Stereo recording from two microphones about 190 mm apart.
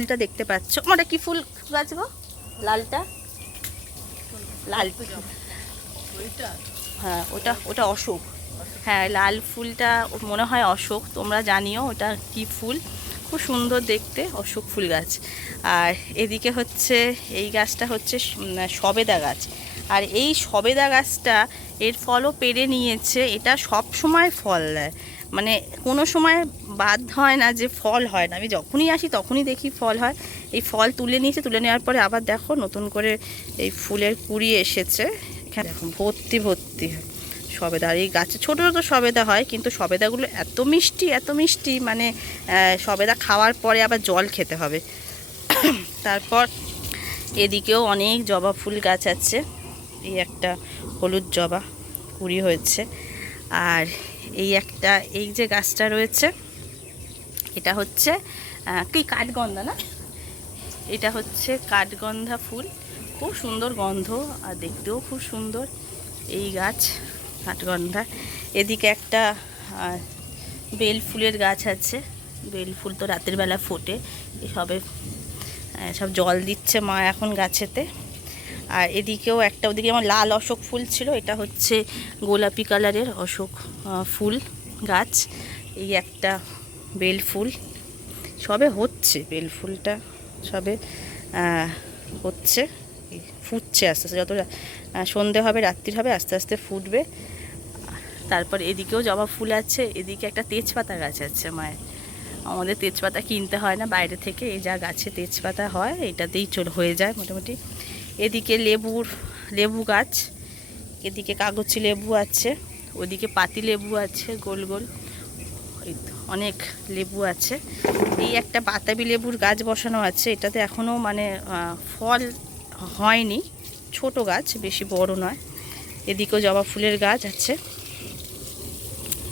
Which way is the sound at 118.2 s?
Centre (ahead or behind).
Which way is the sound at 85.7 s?
10° right (ahead or behind).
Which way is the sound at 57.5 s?
15° right (ahead or behind).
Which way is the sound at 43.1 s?
10° right (ahead or behind).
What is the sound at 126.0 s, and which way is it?
Speech, 5° right (ahead or behind).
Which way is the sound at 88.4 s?
15° right (ahead or behind).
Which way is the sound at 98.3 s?
10° right (ahead or behind).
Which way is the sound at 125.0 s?
15° left (ahead or behind).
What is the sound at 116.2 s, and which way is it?
Speech, centre (ahead or behind).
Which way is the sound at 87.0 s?
5° right (ahead or behind).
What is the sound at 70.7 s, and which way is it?
Speech, 5° left (ahead or behind).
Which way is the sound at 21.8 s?
5° left (ahead or behind).